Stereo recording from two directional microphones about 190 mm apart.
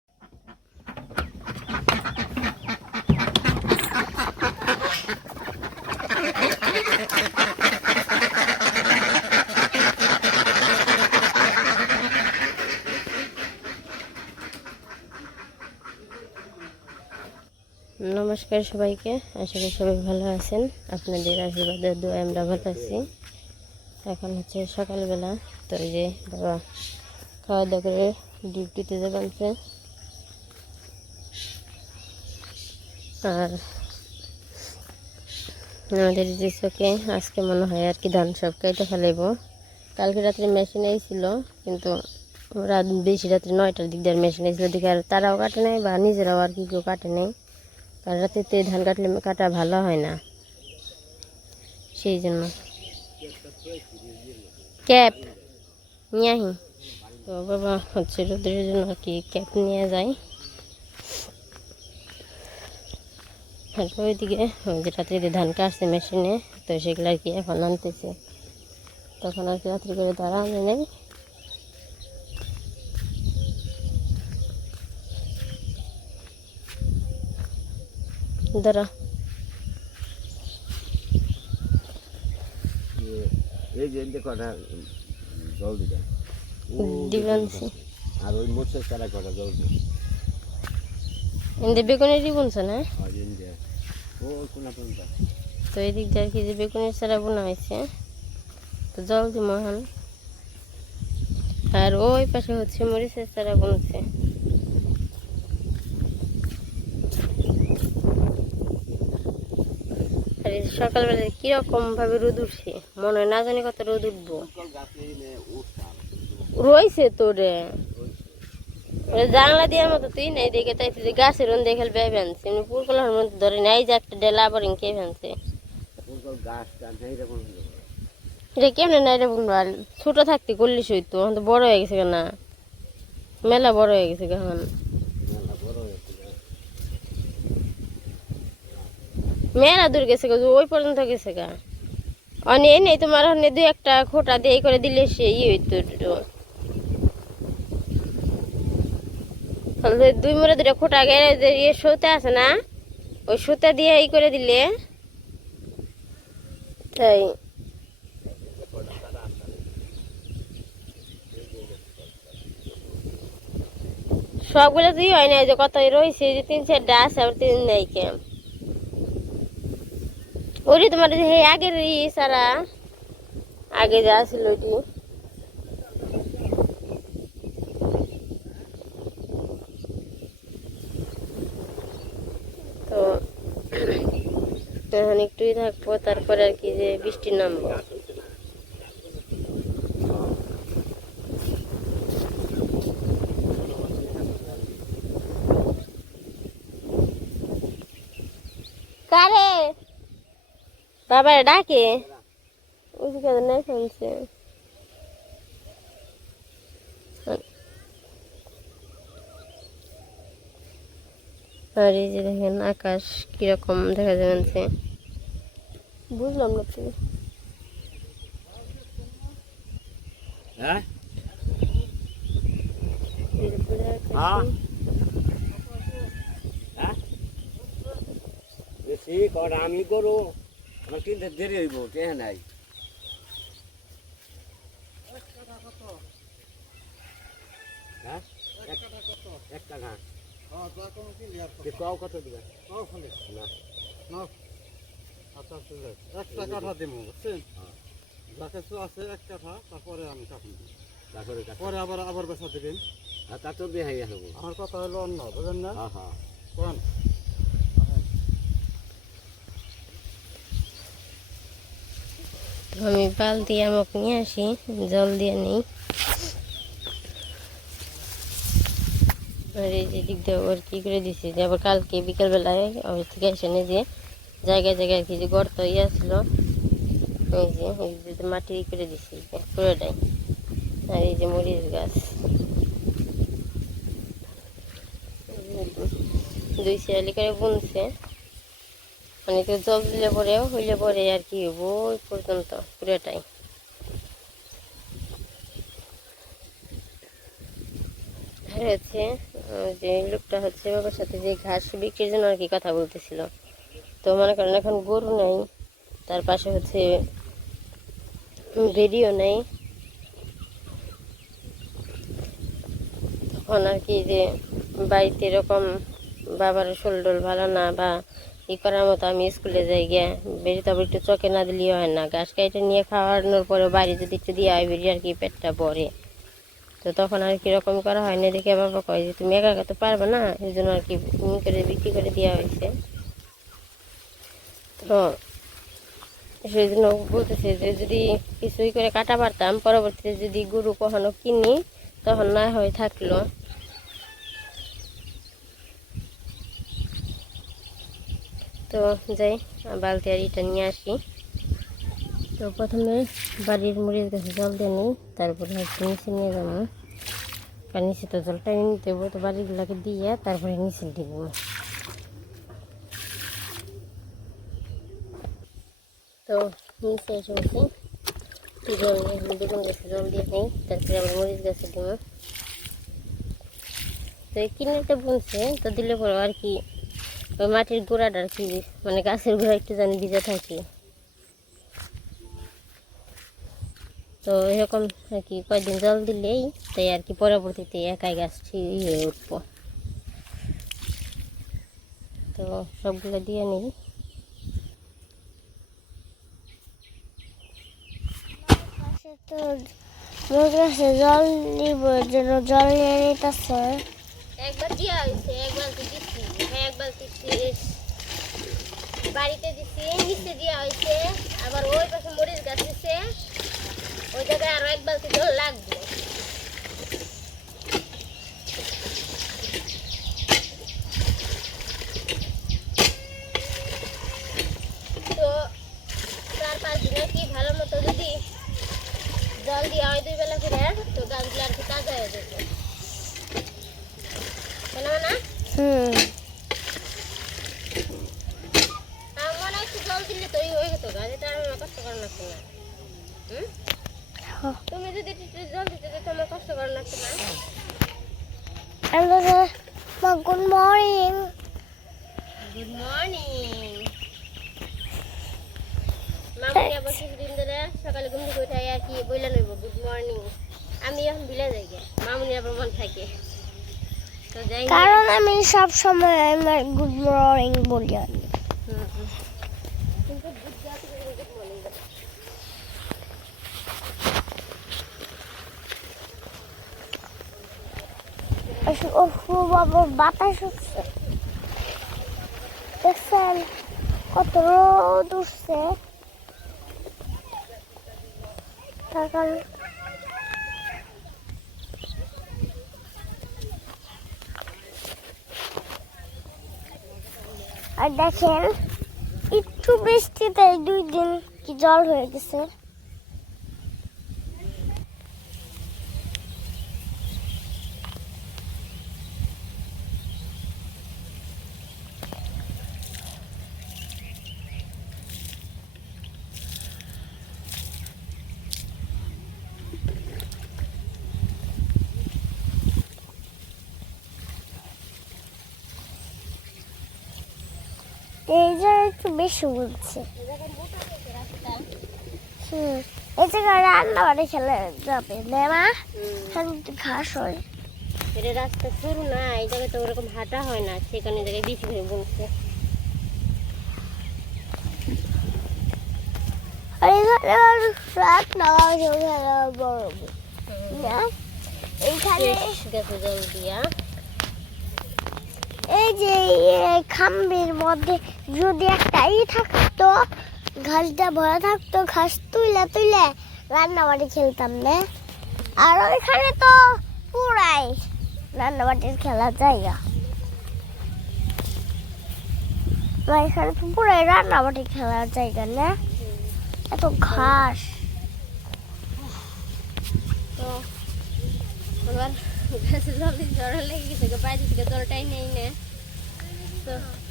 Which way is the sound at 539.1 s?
5° right (ahead or behind).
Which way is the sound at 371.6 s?
5° left (ahead or behind).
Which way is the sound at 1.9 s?
35° right (ahead or behind).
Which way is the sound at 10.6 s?
35° left (ahead or behind).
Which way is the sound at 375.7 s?
5° left (ahead or behind).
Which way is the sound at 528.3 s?
10° right (ahead or behind).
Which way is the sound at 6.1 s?
Centre (ahead or behind).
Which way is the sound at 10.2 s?
40° left (ahead or behind).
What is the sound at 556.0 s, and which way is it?
A child's voice, 10° left (ahead or behind).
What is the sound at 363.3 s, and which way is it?
Ratchet, 5° right (ahead or behind).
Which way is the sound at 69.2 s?
15° right (ahead or behind).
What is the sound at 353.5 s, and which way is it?
Speech, 10° left (ahead or behind).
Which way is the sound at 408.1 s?
Centre (ahead or behind).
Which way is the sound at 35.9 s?
10° right (ahead or behind).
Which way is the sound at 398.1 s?
Centre (ahead or behind).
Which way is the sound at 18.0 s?
Centre (ahead or behind).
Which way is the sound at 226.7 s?
50° left (ahead or behind).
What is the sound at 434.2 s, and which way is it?
Splash, centre (ahead or behind).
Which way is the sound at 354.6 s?
10° left (ahead or behind).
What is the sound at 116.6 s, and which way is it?
Speech, 10° left (ahead or behind).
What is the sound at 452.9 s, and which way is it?
Speech, 5° left (ahead or behind).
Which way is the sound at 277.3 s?
5° left (ahead or behind).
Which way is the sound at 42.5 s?
5° right (ahead or behind).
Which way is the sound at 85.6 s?
10° left (ahead or behind).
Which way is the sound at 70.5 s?
25° right (ahead or behind).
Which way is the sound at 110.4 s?
5° right (ahead or behind).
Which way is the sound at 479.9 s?
10° left (ahead or behind).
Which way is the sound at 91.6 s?
5° left (ahead or behind).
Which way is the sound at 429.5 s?
5° left (ahead or behind).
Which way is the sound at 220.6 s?
50° right (ahead or behind).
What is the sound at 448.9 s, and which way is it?
Speech, 5° left (ahead or behind).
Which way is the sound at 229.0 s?
50° left (ahead or behind).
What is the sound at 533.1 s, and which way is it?
Speech, 15° right (ahead or behind).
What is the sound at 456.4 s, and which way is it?
A woman's voice, 10° left (ahead or behind).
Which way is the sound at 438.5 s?
Centre (ahead or behind).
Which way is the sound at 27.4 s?
25° right (ahead or behind).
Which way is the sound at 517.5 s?
10° left (ahead or behind).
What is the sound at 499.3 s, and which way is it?
Speech, centre (ahead or behind).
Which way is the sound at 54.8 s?
5° right (ahead or behind).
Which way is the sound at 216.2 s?
25° left (ahead or behind).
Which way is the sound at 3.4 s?
30° right (ahead or behind).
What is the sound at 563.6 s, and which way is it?
Speech, 30° left (ahead or behind).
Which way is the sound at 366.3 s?
25° left (ahead or behind).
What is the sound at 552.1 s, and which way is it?
Speech, 30° left (ahead or behind).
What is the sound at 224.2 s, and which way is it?
Speech, 10° right (ahead or behind).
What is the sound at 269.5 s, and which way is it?
Speech, centre (ahead or behind).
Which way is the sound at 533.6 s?
Centre (ahead or behind).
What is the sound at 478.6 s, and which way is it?
Speech, 10° right (ahead or behind).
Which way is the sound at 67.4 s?
15° right (ahead or behind).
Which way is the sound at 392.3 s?
5° left (ahead or behind).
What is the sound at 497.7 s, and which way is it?
Speech, 10° right (ahead or behind).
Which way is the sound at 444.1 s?
5° left (ahead or behind).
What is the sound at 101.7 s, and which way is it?
Speech, centre (ahead or behind).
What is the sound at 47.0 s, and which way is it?
Speech, 15° right (ahead or behind).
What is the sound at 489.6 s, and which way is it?
Chicken, 55° left (ahead or behind).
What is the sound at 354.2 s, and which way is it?
Speech, centre (ahead or behind).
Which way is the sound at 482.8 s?
25° left (ahead or behind).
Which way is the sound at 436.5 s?
Centre (ahead or behind).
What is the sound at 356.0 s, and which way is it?
Speech, 15° left (ahead or behind).